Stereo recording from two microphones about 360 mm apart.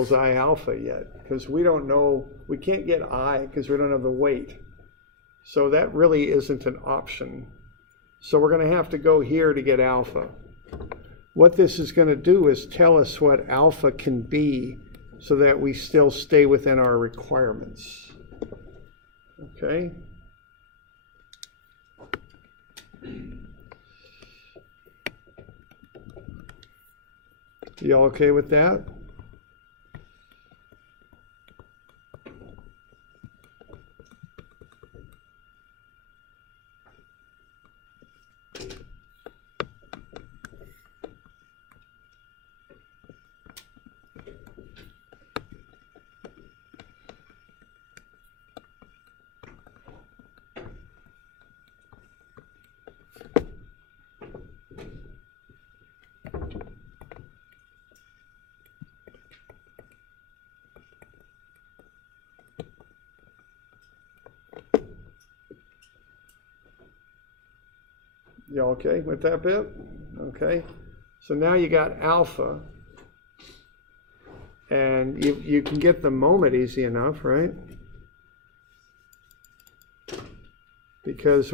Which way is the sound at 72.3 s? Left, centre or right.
Right.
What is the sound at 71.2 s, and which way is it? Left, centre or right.
Speech, right.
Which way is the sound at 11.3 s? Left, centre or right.
Right.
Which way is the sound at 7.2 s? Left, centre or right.
Right.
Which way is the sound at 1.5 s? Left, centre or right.
Right.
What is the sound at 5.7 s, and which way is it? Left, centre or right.
Speech, right.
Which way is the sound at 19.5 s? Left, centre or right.
Right.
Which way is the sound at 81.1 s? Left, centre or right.
Right.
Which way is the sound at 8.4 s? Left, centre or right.
Right.